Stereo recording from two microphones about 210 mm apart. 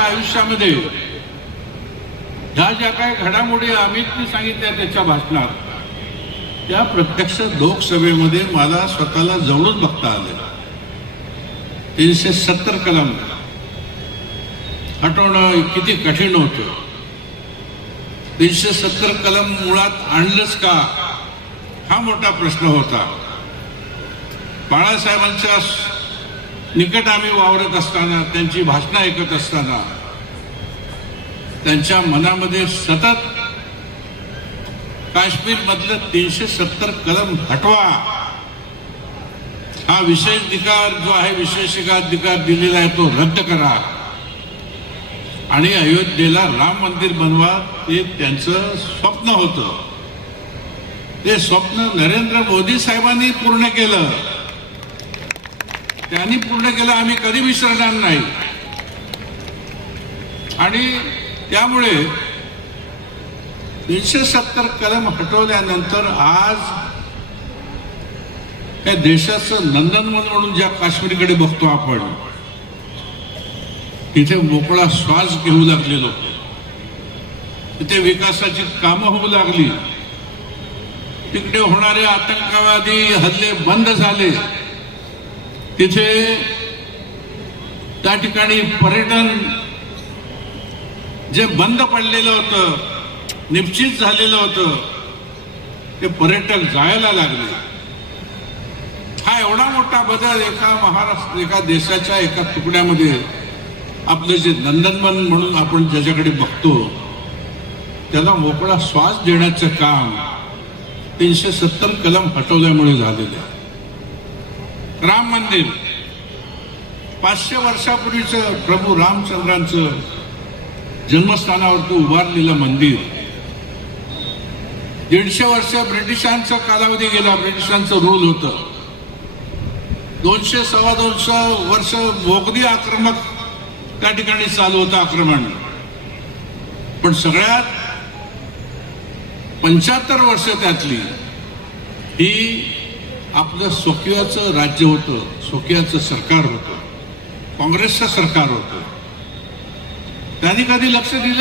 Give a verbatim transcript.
आयुष्यामध्ये ह्या ज्या काही घडामोडी अमितने सांगितल्या त्याच्या भाषणात, त्या प्रत्यक्ष लोकसभेमध्ये मला स्वतःला जवळून बघता आले. तीनशे सत्तर कलम हटवणं किती कठीण होतं. तीनशे सत्तर कलम मुळात आणलंच का, हा मोठा प्रश्न होता. बाळासाहेबांच्या निकट आम्ही वावरत असताना, त्यांची भाषणं ऐकत असताना त्यांच्या मनामध्ये सतत काश्मीर मधलं तीनशे सत्तर कलम हटवा, हा विशेषाधिकार जो आहे, विशेषाधिकार दिलेला आहे तो रद्द करा आणि अयोध्येला राम मंदिर बनवा, ते त्यांचं स्वप्न होतं. ते स्वप्न नरेंद्र मोदी साहेबांनी पूर्ण केलं. त्यांनी पूर्ण केलं, आम्ही कधी विसरणार नाही. आणि त्यामुळे तीनशे सत्तर कलम हटवल्यानंतर आज या देशाचं नंदनवन म्हणून ज्या काश्मीरकडे बघतो आपण, तिथे मोकळा श्वास घेऊ लागले लोक, तिथे विकासाची कामं होऊ लागली, तिकडे होणारे आतंकवादी हल्ले बंद झाले, तिथे त्या ठिकाणी पर्यटन जे बंद पडलेलं होतं, निश्चित झालेलं होतं, ते पर्यटक जायला लागले. हा एवढा मोठा बदल एका महाराष्ट्र एका देशाच्या एका तुकड्यामध्ये, आपलं जे नंदनवन म्हणून आपण ज्याच्याकडे बघतो, त्याला मोकळा श्वास देण्याचं काम तीनशे सत्तर कलम हटवल्यामुळे झालेलं आहे. राम मंदिर पाचशे वर्षापूर्वीचं प्रभू रामचंद्रांचं जन्मस्थानावरती उभारलेलं मंदिर, दीडशे वर्ष ब्रिटिशांचा कालावधी गेला, ब्रिटिशांचं रूल होतं. दोनशे सव्वा दोनशे वर्ष मोगली आक्रमक त्या ठिकाणी चालू होतं आक्रमण. पण सगळ्यात पंच्याहत्तर वर्ष त्यातली ही आपलं स्वकीयाचं राज्य होतं, स्वकीयाचं सरकार होतं, काँग्रेसचं सरकार होतं. त्यांनी कधी लक्ष दिलं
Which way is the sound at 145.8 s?
50° left (ahead or behind).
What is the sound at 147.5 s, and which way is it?
A man's voice, 45° right (ahead or behind).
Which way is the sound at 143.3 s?
40° right (ahead or behind).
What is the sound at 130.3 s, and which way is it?
A man's voice, 30° right (ahead or behind).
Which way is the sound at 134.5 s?
30° right (ahead or behind).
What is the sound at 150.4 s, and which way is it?
A man's voice, 35° right (ahead or behind).